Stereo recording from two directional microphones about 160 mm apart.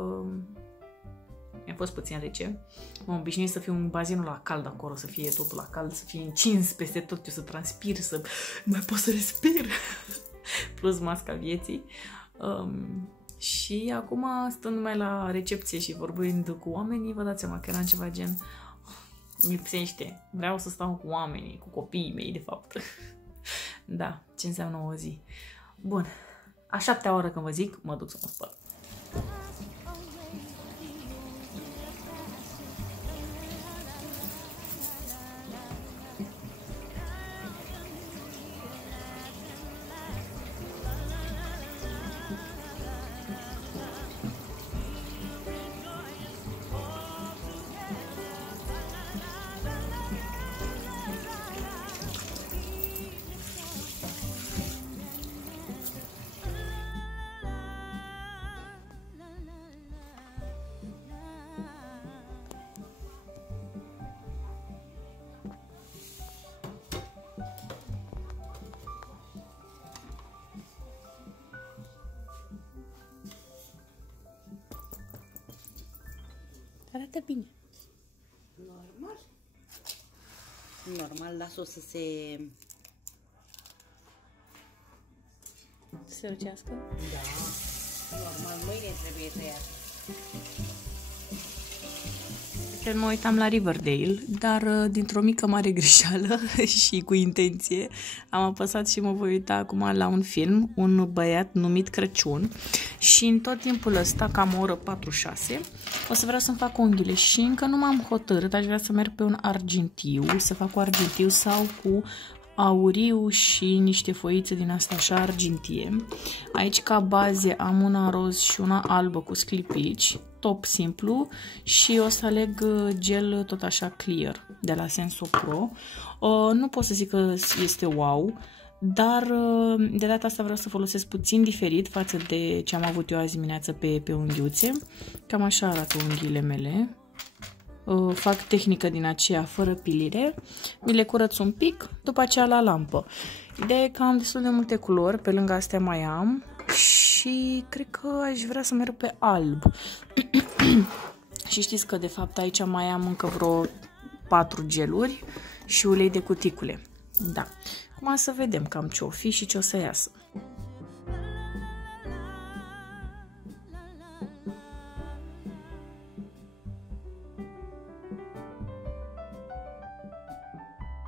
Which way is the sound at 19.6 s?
5° left (ahead or behind).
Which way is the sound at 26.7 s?
15° left (ahead or behind).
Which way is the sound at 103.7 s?
20° left (ahead or behind).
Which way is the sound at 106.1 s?
35° left (ahead or behind).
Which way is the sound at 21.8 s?
5° left (ahead or behind).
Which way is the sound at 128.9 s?
40° left (ahead or behind).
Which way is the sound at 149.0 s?
30° left (ahead or behind).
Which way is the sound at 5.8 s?
15° left (ahead or behind).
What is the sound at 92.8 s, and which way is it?
Speech, 10° left (ahead or behind).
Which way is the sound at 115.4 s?
45° left (ahead or behind).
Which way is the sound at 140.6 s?
30° left (ahead or behind).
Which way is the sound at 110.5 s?
50° left (ahead or behind).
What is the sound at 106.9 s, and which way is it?
Speech, 30° left (ahead or behind).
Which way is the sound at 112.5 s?
30° left (ahead or behind).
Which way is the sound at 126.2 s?
40° left (ahead or behind).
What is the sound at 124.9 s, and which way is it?
Speech, 45° left (ahead or behind).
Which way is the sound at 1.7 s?
5° left (ahead or behind).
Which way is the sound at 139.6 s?
50° left (ahead or behind).